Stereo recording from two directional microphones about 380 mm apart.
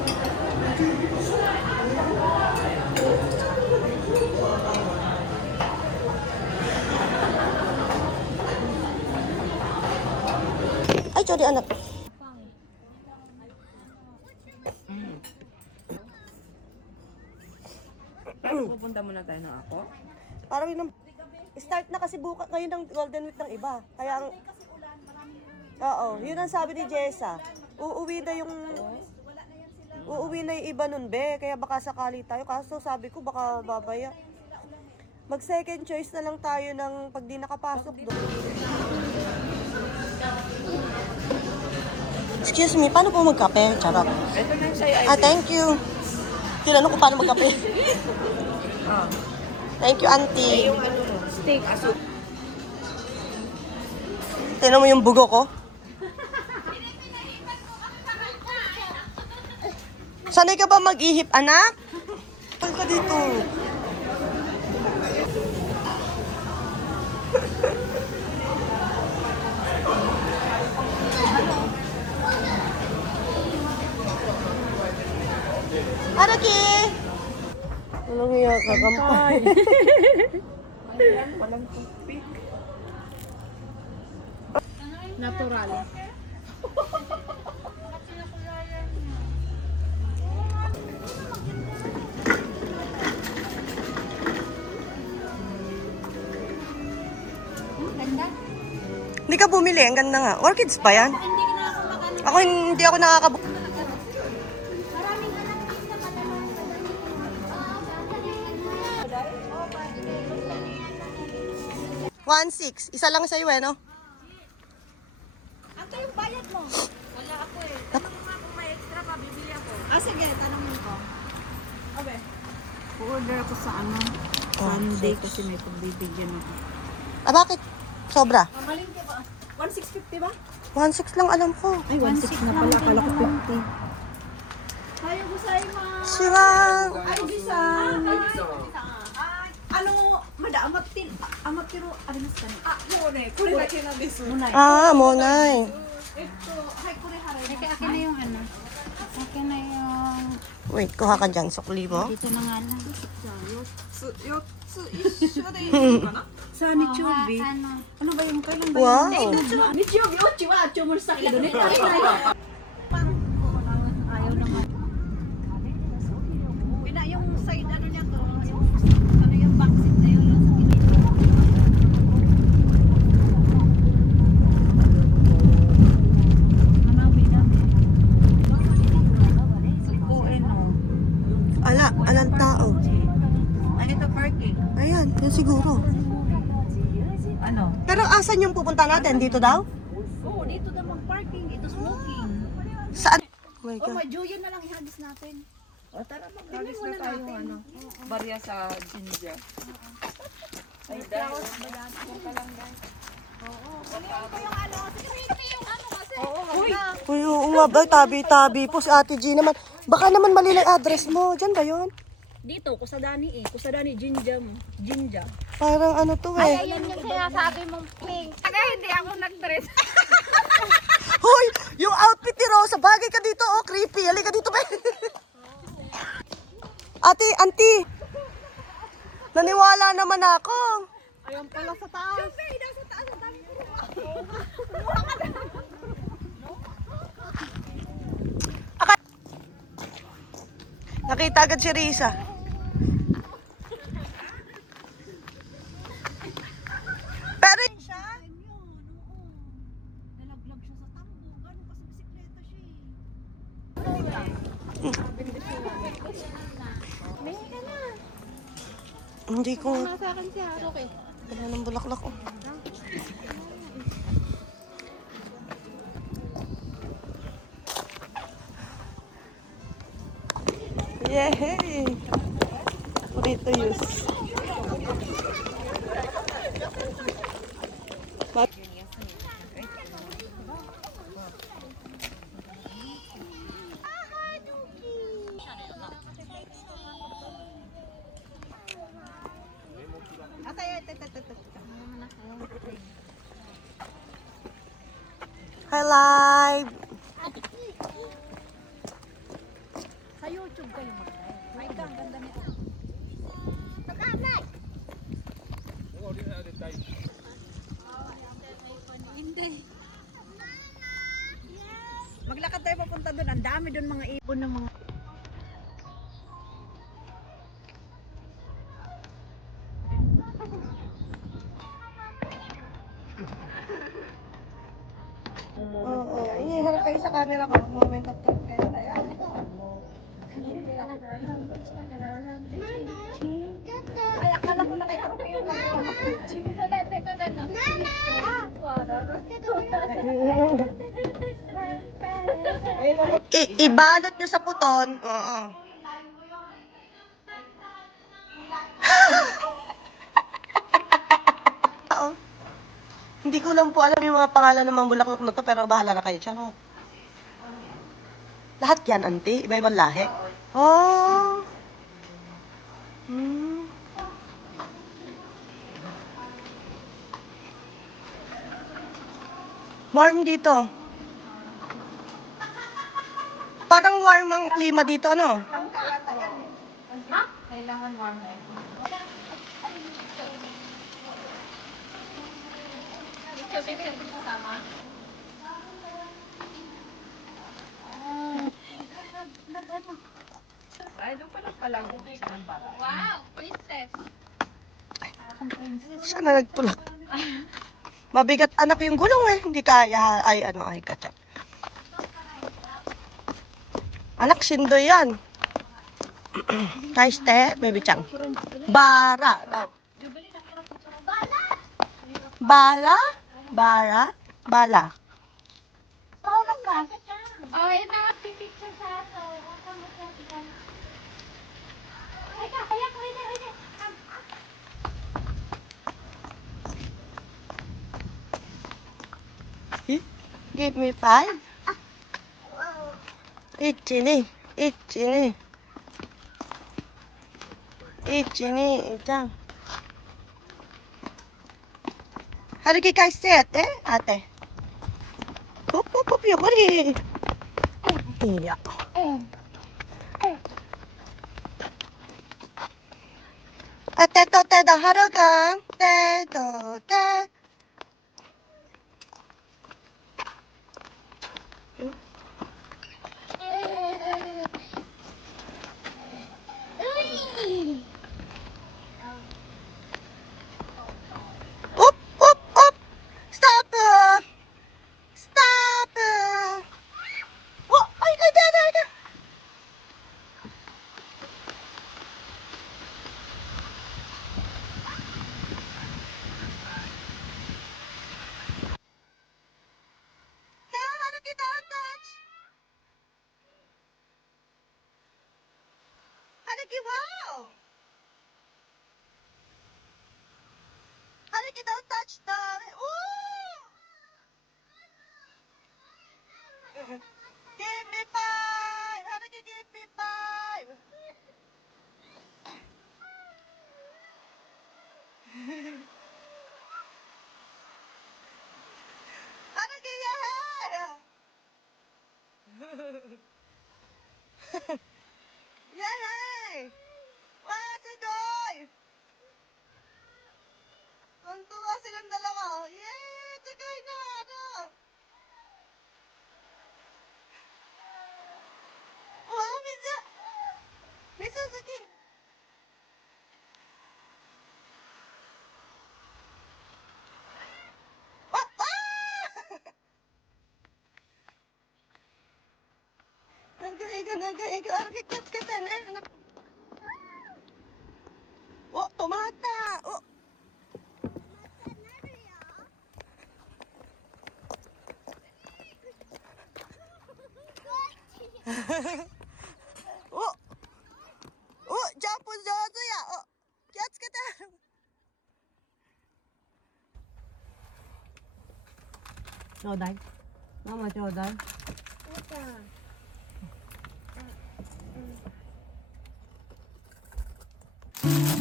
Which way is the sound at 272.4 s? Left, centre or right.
Centre.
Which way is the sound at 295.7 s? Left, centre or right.
Centre.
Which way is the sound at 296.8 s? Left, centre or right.
Centre.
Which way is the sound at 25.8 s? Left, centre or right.
Centre.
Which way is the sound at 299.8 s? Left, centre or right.
Centre.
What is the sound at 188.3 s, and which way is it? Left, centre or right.
Speech, centre.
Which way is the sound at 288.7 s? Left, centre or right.
Centre.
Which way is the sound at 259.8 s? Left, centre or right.
Centre.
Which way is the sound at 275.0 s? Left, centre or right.
Centre.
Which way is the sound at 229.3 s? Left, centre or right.
Centre.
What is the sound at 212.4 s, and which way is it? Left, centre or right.
Speech, left.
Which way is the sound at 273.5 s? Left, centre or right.
Centre.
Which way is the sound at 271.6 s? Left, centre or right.
Centre.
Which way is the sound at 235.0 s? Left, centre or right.
Centre.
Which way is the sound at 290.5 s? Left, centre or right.
Centre.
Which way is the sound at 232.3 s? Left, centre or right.
Left.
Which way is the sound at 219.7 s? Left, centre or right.
Left.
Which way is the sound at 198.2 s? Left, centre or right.
Centre.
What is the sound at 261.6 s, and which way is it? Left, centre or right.
Speech, centre.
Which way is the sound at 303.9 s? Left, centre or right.
Left.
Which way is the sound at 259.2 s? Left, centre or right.
Centre.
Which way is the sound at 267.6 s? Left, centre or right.
Centre.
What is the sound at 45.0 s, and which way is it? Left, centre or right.
A woman's voice, centre.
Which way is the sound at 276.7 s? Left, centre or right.
Left.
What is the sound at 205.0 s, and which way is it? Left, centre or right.
A child's voice, centre.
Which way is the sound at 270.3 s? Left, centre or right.
Centre.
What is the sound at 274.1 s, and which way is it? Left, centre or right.
Run, centre.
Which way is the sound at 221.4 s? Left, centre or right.
Centre.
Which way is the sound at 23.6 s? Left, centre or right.
Centre.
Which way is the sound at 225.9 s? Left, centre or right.
Centre.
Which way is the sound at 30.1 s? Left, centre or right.
Centre.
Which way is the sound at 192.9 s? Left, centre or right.
Centre.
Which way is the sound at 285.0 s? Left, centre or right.
Centre.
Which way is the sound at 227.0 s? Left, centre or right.
Centre.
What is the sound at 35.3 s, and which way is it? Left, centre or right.
A man's voice, centre.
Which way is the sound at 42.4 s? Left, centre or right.
Centre.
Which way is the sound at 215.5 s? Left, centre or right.
Centre.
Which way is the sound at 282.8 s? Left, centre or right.
Centre.